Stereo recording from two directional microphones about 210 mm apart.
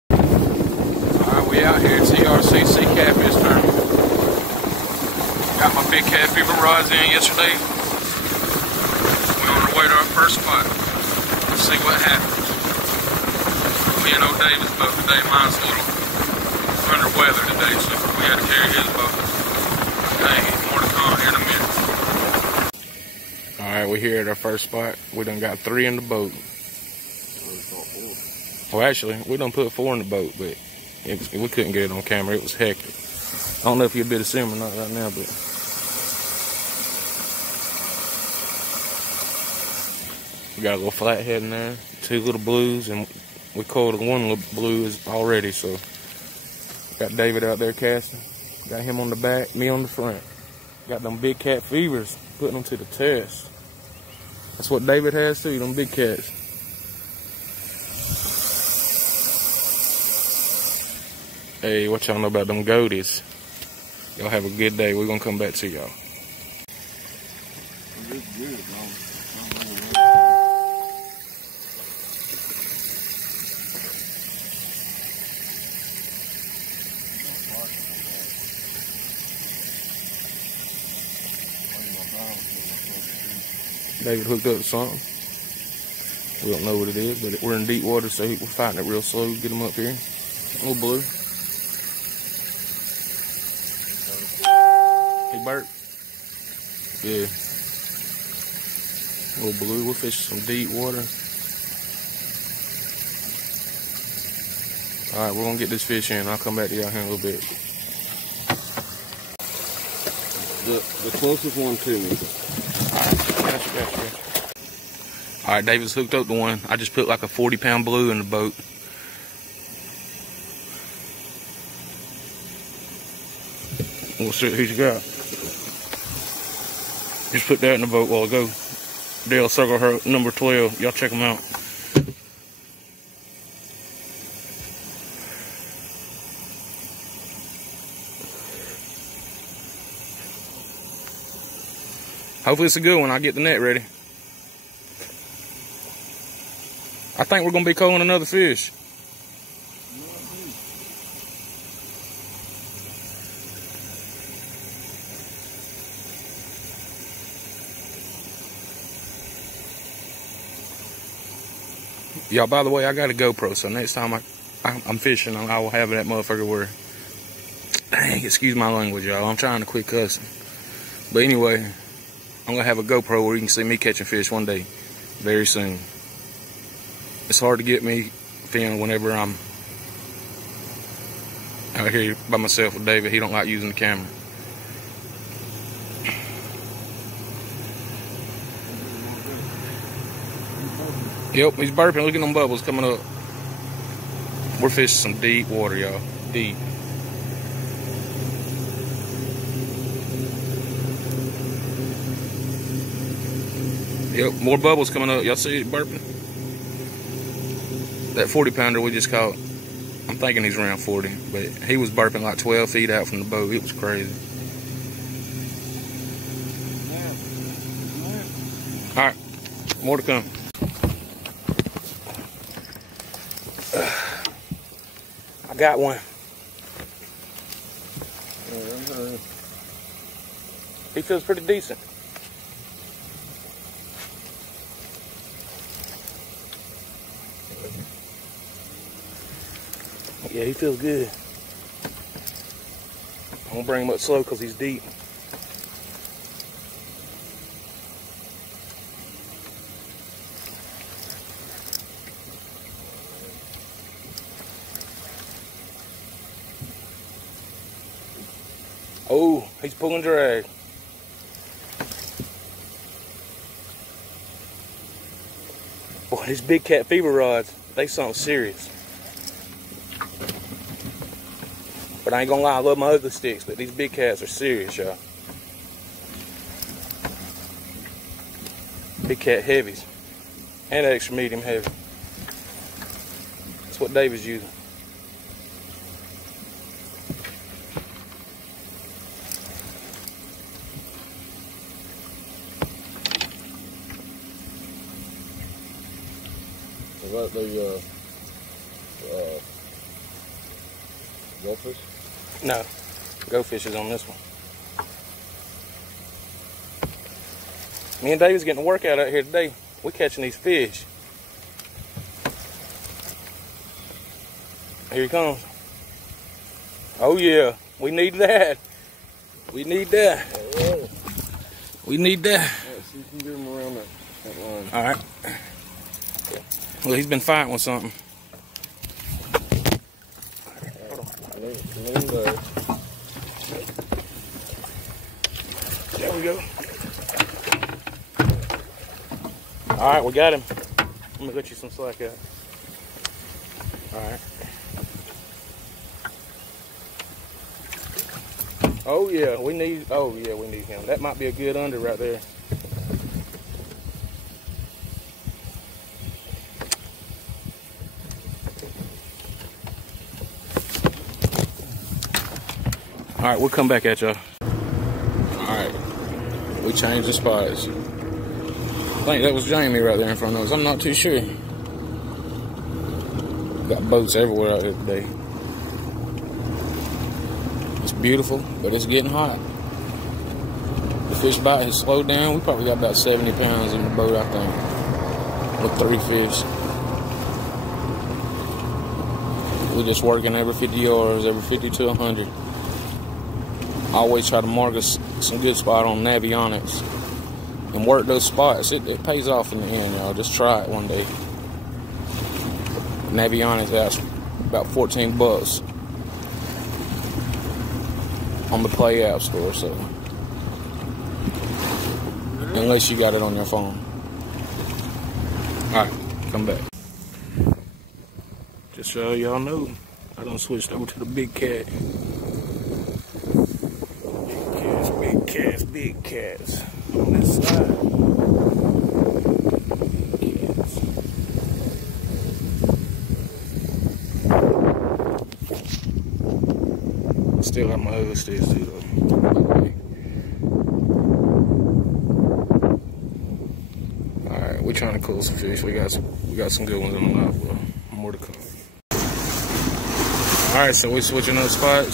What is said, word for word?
Alright, we out here at T R C C Catfish Terminal. Got my big cat fever rods in yesterday. We're on our way to our first spot. Let's see what happens. Me and old David's boat today, mine's a little under weather today, so we had to carry his boat. Hey, more to come here in a minute. Alright, we're here at our first spot. We done got three in the boat. Well, actually, we done put four in the boat, but it, we couldn't get it on camera. It was hectic. I don't know if you'll be able to see them or not right now, but we got a little flathead in there, two little blues, and we caught one little blue already, so got David out there casting. Got him on the back, me on the front. Got them big cat fevers, putting them to the test. That's what David has too, them big cats. Hey, what y'all know about them goaties? Y'all have a good day. We're gonna come back to y'all. David hooked up to something. We don't know what it is, but we're in deep water, so we're fighting it real slow. Get him up here. A little blue. He burped. Yeah. A little blue. We'll fish some deep water. Alright, we're going to get this fish in. I'll come back to y'all here in a little bit. The, the closest one to me. Gotcha, gotcha, gotcha. Alright, David's hooked up to one. I just put like a forty pound blue in the boat. We'll see who you got. Just put that in the boat while I go. Dale Circle her number twelve. Y'all check them out. Hopefully it's a good one. I'll get the net ready. I think we're going to be calling another fish. Y'all, by the way, I got a GoPro, so next time I, I, I'm fishing, I will have that motherfucker where... Dang, excuse my language, y'all. I'm trying to quit cussing. But anyway, I'm going to have a GoPro where you can see me catching fish one day. Very soon. It's hard to get me filmed whenever I'm out here by myself with David. He don't like using the camera. Yep, he's burping. Look at them bubbles coming up. We're fishing some deep water, y'all. Deep. Yep, more bubbles coming up. Y'all see it burping? That forty pounder we just caught, I'm thinking he's around forty, but he was burping like twelve feet out from the boat. It was crazy. All right, more to come. I got one. Uh, he feels pretty decent. Yeah, he feels good. I'm gonna bring him up slow because he's deep. Oh, he's pulling drag. Boy, these big cat fever rods, they something serious. But I ain't gonna lie, I love my ugly sticks, but these big cats are serious, y'all. Big cat heavies. And extra medium heavy. That's what David's using. Is that the uh, uh, goldfish? No, goldfish is on this one. Me and David's getting a workout out here today. We're catching these fish. Here he comes. Oh yeah, we need that. We need that. Oh, we need that. Right, see if you can get him around that, that line. All right. Well, he's been fighting with something. There we go. All right, we got him. Let me let you some slack out. All right. Oh yeah, we need. Oh yeah, we need him. That might be a good under right there. All right, we'll come back at y'all. All right, we changed the spots. I think that was Jamie right there in front of us. I'm not too sure. Got boats everywhere out here today. It's beautiful, but it's getting hot. The fish bite has slowed down. We probably got about seventy pounds in the boat, I think, with three fish. We're just working every fifty yards, every fifty to a hundred. I always try to mark us some good spot on Navionics and work those spots. It, it pays off in the end, y'all. Just try it one day. Navionics has about fourteen bucks on the Play App Store, so unless you got it on your phone. All right, come back. Just so y'all know, I done switched over to the big cat. Big cats, big cats on this side. Cats. Still have my other sticks too though. Alright, we're trying to close some fish. We got some we got some good ones on the live well. More to come. Alright, so we're switching those spots.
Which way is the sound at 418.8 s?
10° right (ahead or behind).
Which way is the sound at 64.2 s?
5° right (ahead or behind).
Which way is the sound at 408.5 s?
15° left (ahead or behind).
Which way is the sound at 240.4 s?
Centre (ahead or behind).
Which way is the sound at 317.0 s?
Centre (ahead or behind).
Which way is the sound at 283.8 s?
Centre (ahead or behind).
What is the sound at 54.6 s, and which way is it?
Speech, 20° left (ahead or behind).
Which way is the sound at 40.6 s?
Centre (ahead or behind).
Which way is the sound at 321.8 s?
5° left (ahead or behind).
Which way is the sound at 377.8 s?
20° left (ahead or behind).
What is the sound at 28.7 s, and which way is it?
Speech, 5° left (ahead or behind).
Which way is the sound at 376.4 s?
25° right (ahead or behind).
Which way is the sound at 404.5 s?
20° left (ahead or behind).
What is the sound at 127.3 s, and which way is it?
Speech, centre (ahead or behind).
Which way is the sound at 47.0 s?
10° left (ahead or behind).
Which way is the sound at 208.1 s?
5° left (ahead or behind).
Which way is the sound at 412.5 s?
25° left (ahead or behind).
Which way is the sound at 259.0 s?
Centre (ahead or behind).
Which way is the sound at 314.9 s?
5° left (ahead or behind).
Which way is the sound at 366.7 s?
20° left (ahead or behind).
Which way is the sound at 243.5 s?
Centre (ahead or behind).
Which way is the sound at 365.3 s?
Centre (ahead or behind).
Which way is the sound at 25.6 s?
5° left (ahead or behind).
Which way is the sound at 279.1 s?
Centre (ahead or behind).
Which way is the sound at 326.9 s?
Centre (ahead or behind).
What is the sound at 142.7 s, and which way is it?
Speech, 15° left (ahead or behind).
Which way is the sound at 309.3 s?
5° left (ahead or behind).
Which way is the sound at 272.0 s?
Centre (ahead or behind).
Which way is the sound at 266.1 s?
Centre (ahead or behind).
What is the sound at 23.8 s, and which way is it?
Speech, 5° left (ahead or behind).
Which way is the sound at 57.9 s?
35° right (ahead or behind).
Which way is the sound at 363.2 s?
10° right (ahead or behind).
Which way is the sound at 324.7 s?
5° left (ahead or behind).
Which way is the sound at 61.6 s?
Centre (ahead or behind).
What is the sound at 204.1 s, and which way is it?
Speech, centre (ahead or behind).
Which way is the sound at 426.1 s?
10° left (ahead or behind).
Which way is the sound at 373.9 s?
30° left (ahead or behind).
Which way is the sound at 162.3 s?
5° left (ahead or behind).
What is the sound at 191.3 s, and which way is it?
Speech, 10° left (ahead or behind).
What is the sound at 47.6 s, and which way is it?
Speech, 10° left (ahead or behind).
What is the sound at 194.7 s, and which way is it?
Speech, 10° left (ahead or behind).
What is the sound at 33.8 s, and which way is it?
Speech, centre (ahead or behind).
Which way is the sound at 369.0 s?
10° left (ahead or behind).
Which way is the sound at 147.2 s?
15° left (ahead or behind).